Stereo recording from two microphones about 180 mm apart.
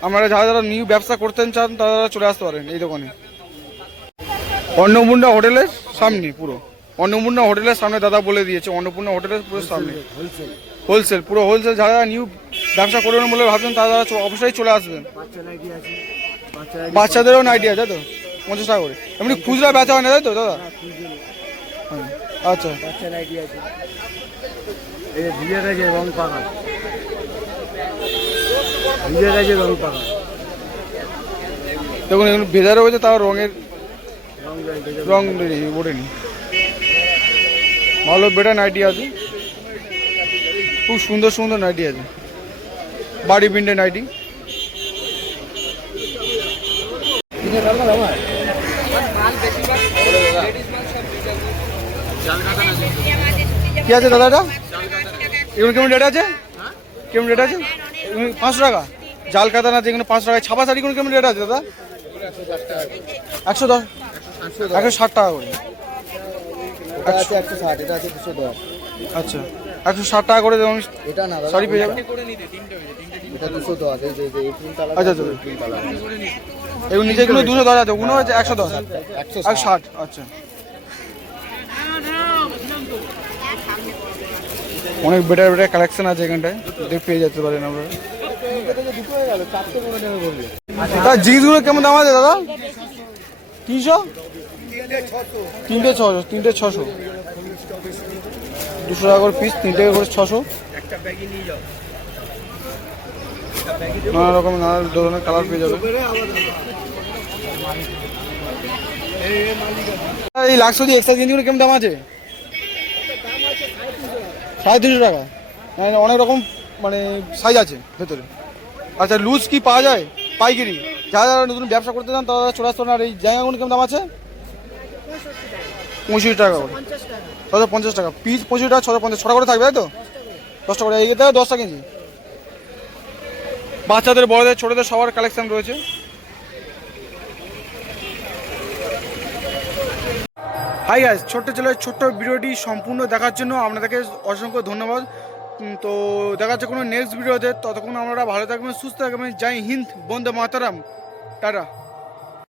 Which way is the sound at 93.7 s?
35° left (ahead or behind).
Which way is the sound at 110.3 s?
15° left (ahead or behind).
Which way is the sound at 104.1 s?
Centre (ahead or behind).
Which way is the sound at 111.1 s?
55° left (ahead or behind).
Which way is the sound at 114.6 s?
50° left (ahead or behind).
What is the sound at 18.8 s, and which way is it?
Speech, 5° left (ahead or behind).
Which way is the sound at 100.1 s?
25° left (ahead or behind).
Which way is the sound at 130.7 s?
35° left (ahead or behind).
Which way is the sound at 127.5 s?
25° left (ahead or behind).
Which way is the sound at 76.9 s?
Centre (ahead or behind).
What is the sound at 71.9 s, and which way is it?
Speech, 65° left (ahead or behind).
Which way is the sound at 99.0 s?
20° left (ahead or behind).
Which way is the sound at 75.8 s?
65° left (ahead or behind).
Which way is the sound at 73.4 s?
35° right (ahead or behind).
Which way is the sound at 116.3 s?
25° left (ahead or behind).